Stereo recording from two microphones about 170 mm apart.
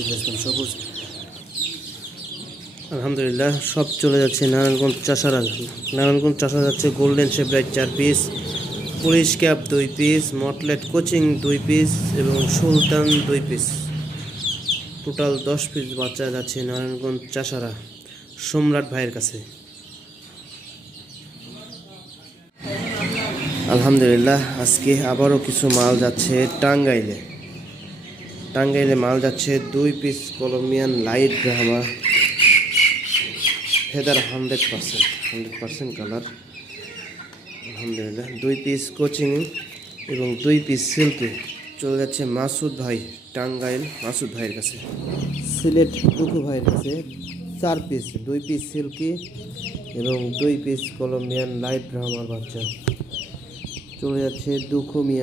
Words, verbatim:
সবুজ আলহামদুলিল্লাহ সব চলে যাচ্ছে নারায়ণগঞ্জ চাষারা। নারায়ণগঞ্জ চাষা যাচ্ছে গোল্ডেন শেপরাইট চার পিস, পুলিশ ক্যাপ দুই পিস, মটলেট কোচিং দুই পিস এবং সুলতান দুই পিস, টোটাল দশ পিস বাচ্চা যাচ্ছে নারায়ণগঞ্জ চাষারা সম্রাট ভাইয়ের কাছে। আলহামদুলিল্লাহ আজকে আবারও কিছু মাল যাচ্ছে টাঙ্গাইলে। টাঙ্গাইলে মাল যাচ্ছে দুই piece Colombian light Brahma feather hundred percent hundred percent colour. আলহামদুলিল্লাহ দুই পিস কোচিং এবং দুই পিস সিল্কি চলে যাচ্ছে মাসুদ ভাই টাঙ্গাইল মাসুদ ভাইয়ের কাছে। সিলেট টুকু ভাইয়ের কাছে চার পিস, দুই পিস সিল্কি এবং দুই পিস কলম্বিয়ান লাইট ব্রাহ্মার বাচ্চা চলে যাচ্ছে দুঃখ মিয়া।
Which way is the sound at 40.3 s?
15° left (ahead or behind).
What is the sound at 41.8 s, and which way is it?
Speech, 5° right (ahead or behind).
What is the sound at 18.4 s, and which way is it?
A man's voice, centre (ahead or behind).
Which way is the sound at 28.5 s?
5° left (ahead or behind).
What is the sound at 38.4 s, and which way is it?
Speech, 15° left (ahead or behind).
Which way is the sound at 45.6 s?
30° left (ahead or behind).